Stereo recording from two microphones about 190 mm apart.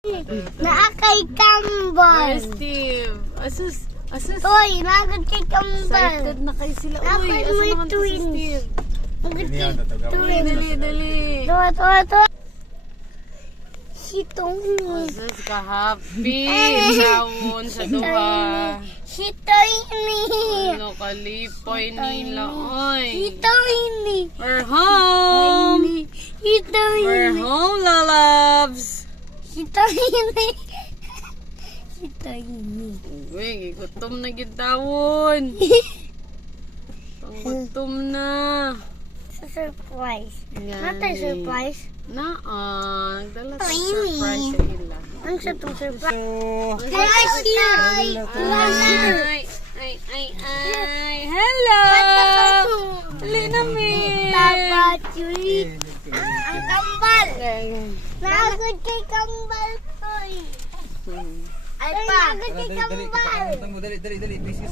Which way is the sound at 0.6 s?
15° left (ahead or behind).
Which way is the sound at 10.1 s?
35° left (ahead or behind).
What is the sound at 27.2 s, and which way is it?
Speech, 10° left (ahead or behind).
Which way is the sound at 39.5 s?
5° left (ahead or behind).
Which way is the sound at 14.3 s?
20° left (ahead or behind).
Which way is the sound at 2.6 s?
20° left (ahead or behind).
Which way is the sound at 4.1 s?
20° left (ahead or behind).